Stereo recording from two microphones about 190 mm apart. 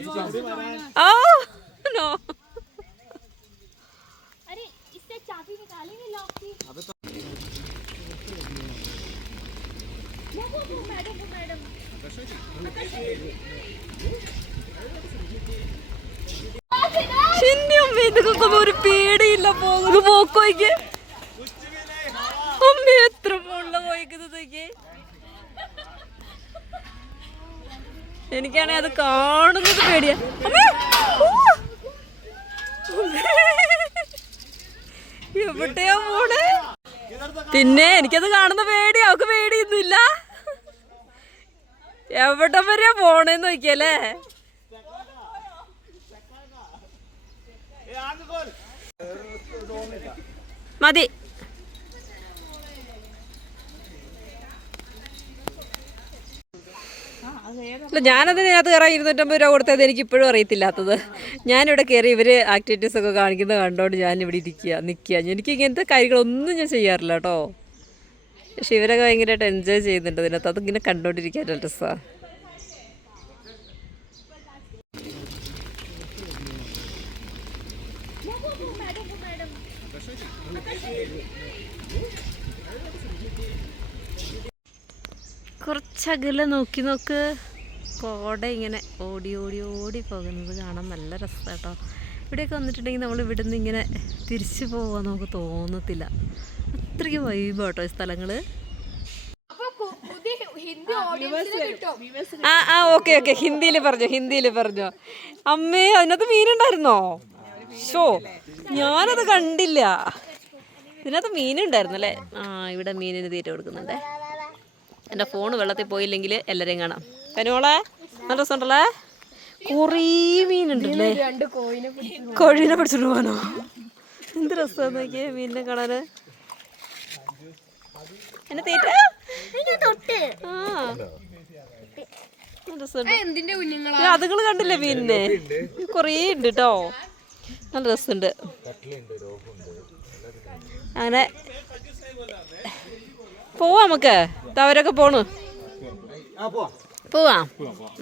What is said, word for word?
Oh no अरे इससे चाबी निकालेंगे लॉक की। अबे तो वो वो वो मैडम वो मैडम शिन्नी इधर को ഒരു പേടിയില്ല പോകുന്നു പോക്കോയ്ക്ക് അമ്മ എത്ര മുള്ള പോയിക്കുന്നതൊക്കെ എനിക്കാണെ അത് കാണുന്നത് പേടിയാ എവിടെയാ പോണേ പിന്നെ എനിക്കത് കാണുന്ന പേടി അവക്ക് പേടിയൊന്നുമില്ല എവിടെ വരെയാ പോണേന്ന് നോക്കിയല്ലേ മതി അല്ല ഞാനതിനകത്ത് കയറാൻ ഇരുന്നൂറ്റമ്പത് രൂപ കൊടുത്തത് എനിക്ക് ഇപ്പോഴും അറിയത്തില്ലാത്തത്. ഞാനിവിടെ കയറി ഇവർ ആക്ടിവിറ്റീസൊക്കെ കാണിക്കുന്നത് കണ്ടോണ്ട് ഞാനിവിടെ ഇരിക്കുക നിൽക്കുക. എനിക്ക് ഇങ്ങനത്തെ കാര്യങ്ങളൊന്നും ഞാൻ ചെയ്യാറില്ല കേട്ടോ. പക്ഷെ ഇവരൊക്കെ ഭയങ്കരമായിട്ട് എൻജോയ് ചെയ്യുന്നുണ്ട് അതിനകത്ത്. അതിങ്ങനെ കണ്ടോണ്ടിരിക്കാൻ നല്ല രസമാണ്. കുറച്ചകലെ നോക്കി നോക്ക് കോട ഇങ്ങനെ ഓടി ഓടി ഓടി പോകുന്നത് കാണാൻ നല്ല രസമാണ് കേട്ടോ. ഇവിടെയൊക്കെ വന്നിട്ടുണ്ടെങ്കിൽ നമ്മൾ ഇവിടെ നിന്ന് ഇങ്ങനെ തിരിച്ചു പോകാൻ നമുക്ക് തോന്നത്തില്ല. അത്രയ്ക്ക് വൈബ് കേട്ടോ ഈ സ്ഥലങ്ങൾ. ആ ആ ഓക്കെ ഓക്കെ ഹിന്ദിയിൽ പറഞ്ഞോ ഹിന്ദിയിൽ പറഞ്ഞോ. അമ്മേ അതിനകത്ത് മീനുണ്ടായിരുന്നോ? ഷോ ഞാനത് കണ്ടില്ല. ഇതിനകത്ത് മീനുണ്ടായിരുന്നല്ലേ? ആ ഇവിടെ മീനിന് തീറ്റ കൊടുക്കുന്നുണ്ടേ. എൻ്റെ ഫോൺ വെള്ളത്തിൽ പോയില്ലെങ്കിൽ എല്ലാവരെയും കാണാം. കനുമോളെ നല്ല രസമുണ്ടല്ലേ? കുറേ മീനുണ്ടല്ലേ? കോഴീനെ പിടിച്ചിട്ട് പോകാനോ? എന്ത് രസമാണ് നോക്കിയേ മീനിനെ കാണാൻ. എന്നെ തീറ്റ ആ അതുങ്ങൾ കണ്ടില്ലേ മീനിനെ? കുറേ ഉണ്ട് കേട്ടോ. നല്ല രസമുണ്ട്. അങ്ങനെ പോവാം നമുക്ക്. അവരൊക്കെ പോണു പോവാം.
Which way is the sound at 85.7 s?
10° left (ahead or behind).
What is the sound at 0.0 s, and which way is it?
Speech, 20° left (ahead or behind).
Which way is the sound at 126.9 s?
70° left (ahead or behind).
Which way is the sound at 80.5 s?
70° left (ahead or behind).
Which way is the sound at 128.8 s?
Centre (ahead or behind).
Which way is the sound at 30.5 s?
10° left (ahead or behind).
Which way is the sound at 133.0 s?
60° left (ahead or behind).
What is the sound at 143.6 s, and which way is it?
Speech, 5° left (ahead or behind).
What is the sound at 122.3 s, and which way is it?
Speech, centre (ahead or behind).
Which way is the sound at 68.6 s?
5° left (ahead or behind).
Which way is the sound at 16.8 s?
5° left (ahead or behind).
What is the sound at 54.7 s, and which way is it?
Clip-clop, 80° left.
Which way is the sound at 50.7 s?
Centre (ahead or behind).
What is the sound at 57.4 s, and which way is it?
A woman's voice, 40° left (ahead or behind).